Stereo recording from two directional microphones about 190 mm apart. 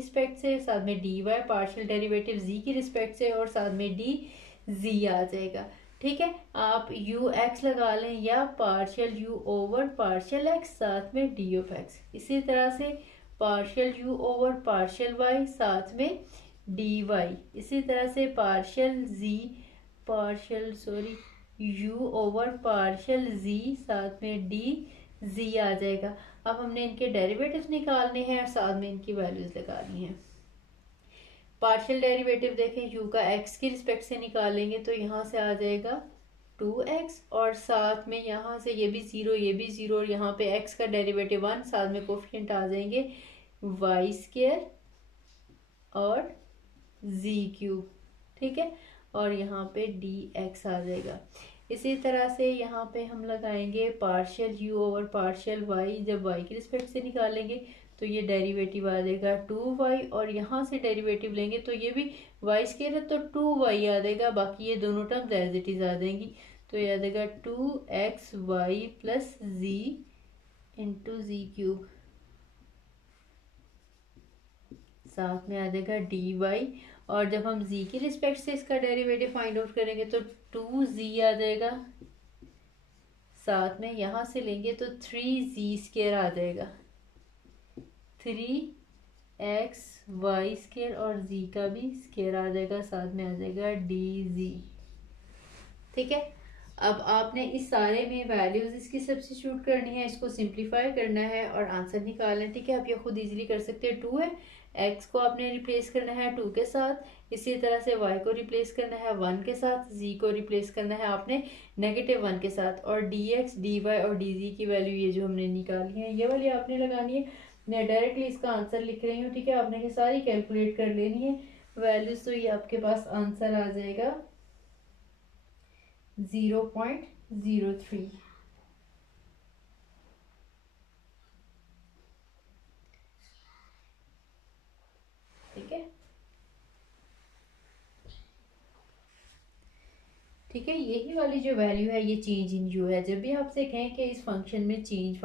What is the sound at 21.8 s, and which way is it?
A woman's voice, 35° right (ahead or behind).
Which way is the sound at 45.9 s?
35° right (ahead or behind).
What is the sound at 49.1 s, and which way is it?
Speech, 35° right (ahead or behind).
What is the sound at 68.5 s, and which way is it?
A woman's voice, 30° right (ahead or behind).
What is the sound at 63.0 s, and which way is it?
Speech, 35° right (ahead or behind).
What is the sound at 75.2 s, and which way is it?
A woman's voice, 25° right (ahead or behind).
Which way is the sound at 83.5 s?
25° right (ahead or behind).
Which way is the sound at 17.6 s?
35° right (ahead or behind).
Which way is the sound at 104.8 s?
35° right (ahead or behind).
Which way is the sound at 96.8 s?
50° right (ahead or behind).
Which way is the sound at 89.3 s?
10° right (ahead or behind).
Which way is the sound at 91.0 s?
20° right (ahead or behind).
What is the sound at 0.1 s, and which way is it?
A woman's voice, 35° right (ahead or behind).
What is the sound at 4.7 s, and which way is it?
A woman's voice, 40° right (ahead or behind).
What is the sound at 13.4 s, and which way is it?
A woman's voice, 35° right (ahead or behind).